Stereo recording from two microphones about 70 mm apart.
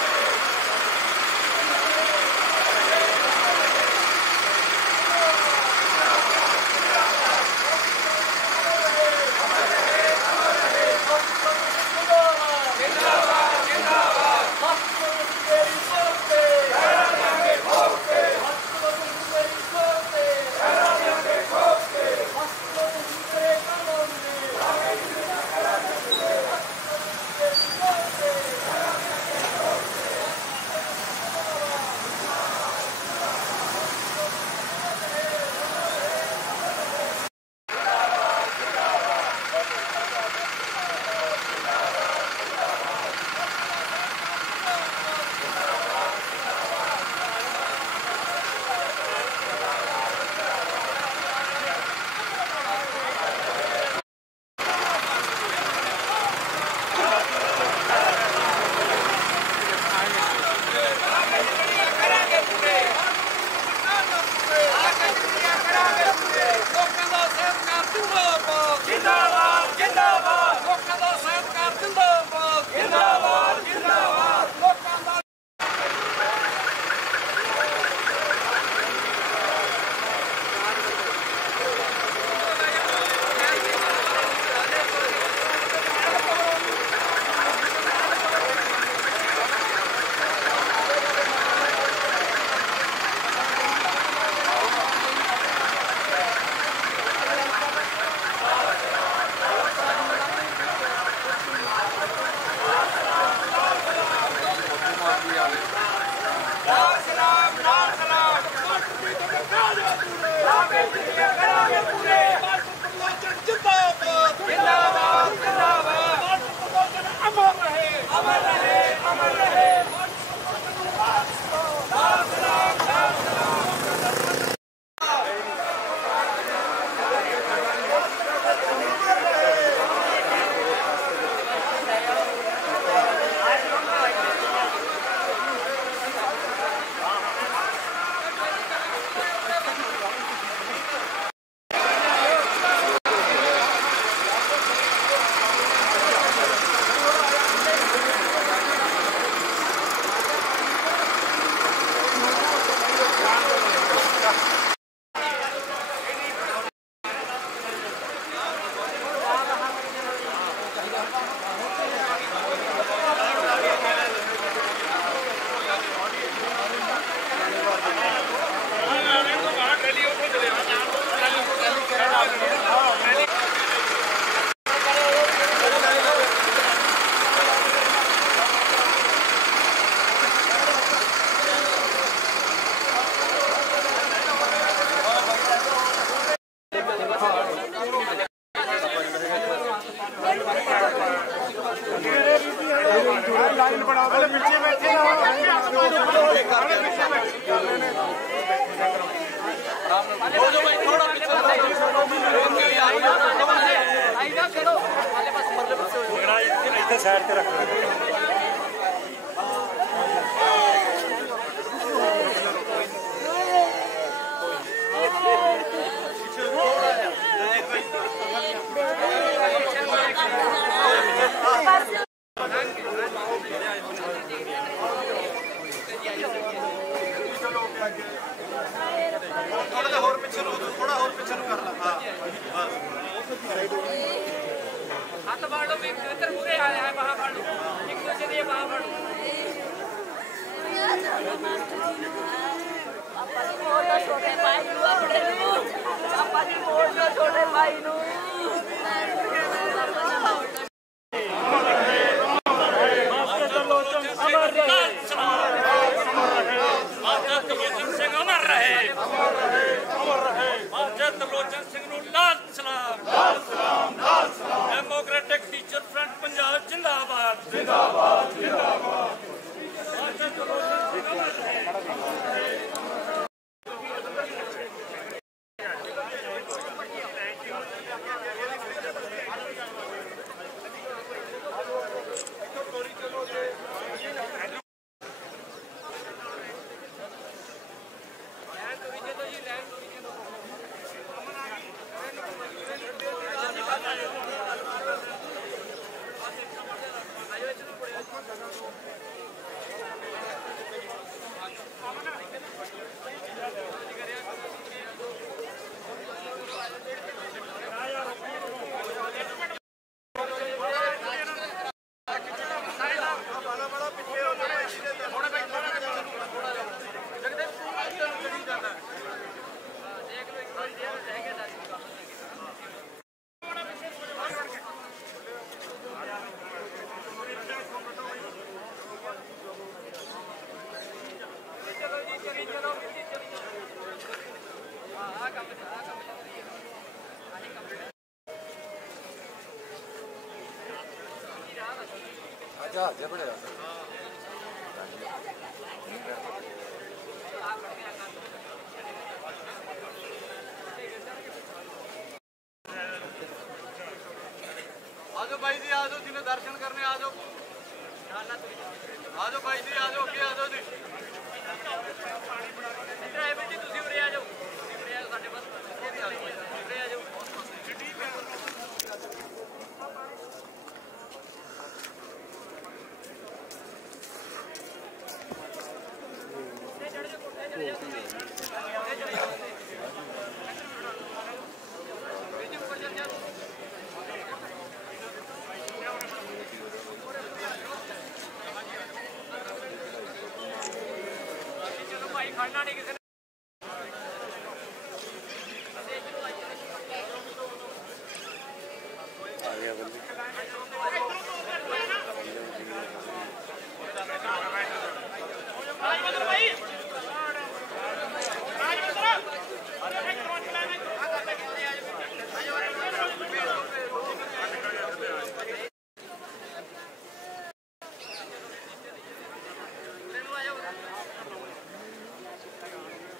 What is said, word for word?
Side पे रखना थोड़ा सा और पीछे रुको, थोड़ा और पीछे कर ला। हां हाथ बाढ़ लो, एक इधर पूरे आए हैं, वहां बाढ़ लो, एक तो चलिए वहां बाढ़ लो। पापा को बोलो छोटे भाई नु अपने नु, पापा को बोलो छोटे भाई नु। डेमोक्रेटिक टीचर फ्रंट पंजाब जिंदाबाद जिंदाबाद जिंदाबाद। आजा आजा बड़े आजो भाई जी, आजो जिन्हें दर्शन करने आजो, आजो भाई जी, आजो के आजो जी। बेटी तुसी उरे आजो, उरे आजो साडे पास, उरे आजो। खड़ना नहीं किसी आ गया बंदी।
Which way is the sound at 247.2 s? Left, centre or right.
Right.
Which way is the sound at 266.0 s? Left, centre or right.
Left.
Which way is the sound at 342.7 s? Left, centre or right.
Left.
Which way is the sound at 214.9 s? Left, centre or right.
Right.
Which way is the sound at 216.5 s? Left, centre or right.
Right.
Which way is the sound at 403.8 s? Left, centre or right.
Centre.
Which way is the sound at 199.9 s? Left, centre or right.
Left.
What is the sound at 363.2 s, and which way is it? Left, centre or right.
Speech, centre.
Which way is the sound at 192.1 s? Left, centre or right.
Left.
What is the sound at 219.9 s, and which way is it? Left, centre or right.
Chatter, left.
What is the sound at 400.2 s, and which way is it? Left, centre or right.
Chatter, centre.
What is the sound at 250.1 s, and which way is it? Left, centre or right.
Chatter, centre.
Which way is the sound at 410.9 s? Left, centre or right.
Centre.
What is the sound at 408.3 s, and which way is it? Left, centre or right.
Chatter, centre.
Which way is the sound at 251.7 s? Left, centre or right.
Centre.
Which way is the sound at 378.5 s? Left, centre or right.
Centre.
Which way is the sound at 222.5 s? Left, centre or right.
Centre.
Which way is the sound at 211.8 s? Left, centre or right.
Right.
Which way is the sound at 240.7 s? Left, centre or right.
Right.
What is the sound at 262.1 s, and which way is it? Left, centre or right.
Battle cry, centre.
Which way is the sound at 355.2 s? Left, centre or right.
Centre.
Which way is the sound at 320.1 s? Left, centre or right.
Centre.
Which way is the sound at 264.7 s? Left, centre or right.
Centre.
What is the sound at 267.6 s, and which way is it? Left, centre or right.
Battle cry, left.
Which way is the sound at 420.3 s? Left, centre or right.
Centre.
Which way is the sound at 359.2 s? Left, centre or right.
Centre.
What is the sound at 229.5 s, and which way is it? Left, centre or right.
Chatter, centre.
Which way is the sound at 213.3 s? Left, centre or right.
Right.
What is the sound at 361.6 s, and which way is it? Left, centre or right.
Speech, centre.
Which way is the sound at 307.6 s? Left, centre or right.
Centre.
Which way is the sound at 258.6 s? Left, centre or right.
Centre.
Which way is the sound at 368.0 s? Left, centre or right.
Left.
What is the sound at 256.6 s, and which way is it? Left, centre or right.
Chatter, centre.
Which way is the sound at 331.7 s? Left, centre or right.
Left.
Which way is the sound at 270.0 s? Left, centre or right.
Left.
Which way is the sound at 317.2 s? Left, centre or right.
Centre.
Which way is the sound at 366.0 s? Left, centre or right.
Centre.